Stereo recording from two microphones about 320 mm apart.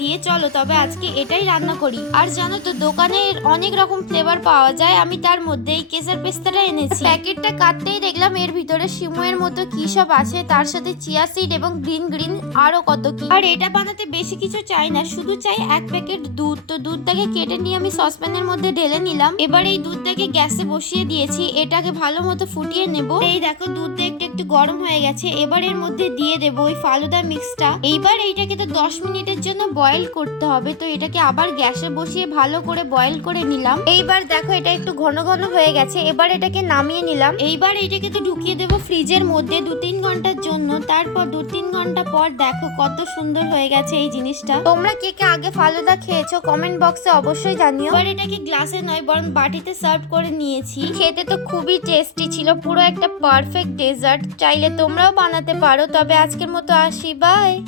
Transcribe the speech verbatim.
দিয়ে চলো তবে আজকে এটাই রান্না করি। আর জানো তো দোকানের অনেক রকম ফ্লেভার পাওয়া যায়, আমি তার মধ্যে এই কেসের পেস্তাটা এনেছি। প্যাকেটটা কাটতেই দেখলাম এর ভিতরে সিমুয়ের মতো কি সব আছে, তার সাথে চিয়া সিড এবং গ্রিন গ্রিন আরো কত কি। আর এটা বানাতে বেশি কিছু চাই না, শুধু চাই এক প্যাকেট দুধ। তো দুধটাকে কেটে নিয়ে আমি সসপ্যানের মধ্যে ঢেলে নিলাম। এবার এই দুধটাকে গ্যাসে বসিয়ে দিয়েছি, এটাকে ভালো মতো ফুটিয়ে নেব। এই দেখো দুধটা একটু একটু গরম হয়ে গেছে, এবার এর মধ্যে দিয়ে দেব ওই ফালুদা মিক্সটা। এইবার এইটাকে তো দশ মিনিটের জন্য বয়েল করতে হবে, তো এটাকে আবার গ্যাসে বসিয়ে ভালো করে বয়েল করে নিলাম। এইবার দেখো এটা একটু ঘন ঘন হয়ে গেছে, এবার এটাকে নামিয়ে নিলাম। এইবার এইটাকে তো ঢুকিয়ে দেবো ফ্রিজের মধ্যে দু তিন ঘন্টার জন্য। তারপর দু তিন ঘন্টা পর দেখো কত সুন্দর হয়ে গেছে এই জিনিসটা। তোমরা কে কে আগে ফালুদা খেয়েছো কমেন্ট বক্সে অবশ্যই জানিও। এবার এটাকে গ্লাসে নয় বরং বাটিতে সার্ভ করে নিয়েছি। খেতে তো খুবই টেস্টি ছিল, পুরো একটা পারফেক্ট ডেজার্ট। চাইলে তোমরাও বানাতে পারো। তবে আজকের মতো আসি, বাই।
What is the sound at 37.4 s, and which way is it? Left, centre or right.
Speech, centre.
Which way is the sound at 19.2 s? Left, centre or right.
Centre.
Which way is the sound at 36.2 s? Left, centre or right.
Right.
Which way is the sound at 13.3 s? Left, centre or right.
Centre.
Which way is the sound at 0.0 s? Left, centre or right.
Centre.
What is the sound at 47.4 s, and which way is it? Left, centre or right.
Speech, centre.